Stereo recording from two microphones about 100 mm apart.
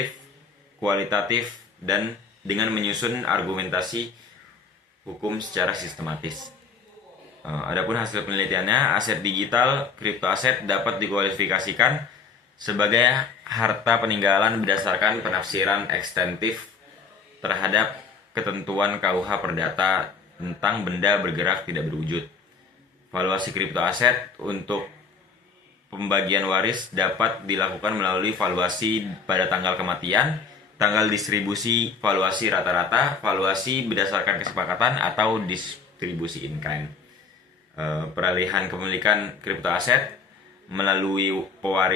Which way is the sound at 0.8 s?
45° right (ahead or behind).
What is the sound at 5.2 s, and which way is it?
Speech, 45° right (ahead or behind).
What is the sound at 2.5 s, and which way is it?
Speech, 45° right (ahead or behind).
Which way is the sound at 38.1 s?
40° right (ahead or behind).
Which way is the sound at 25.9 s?
50° right (ahead or behind).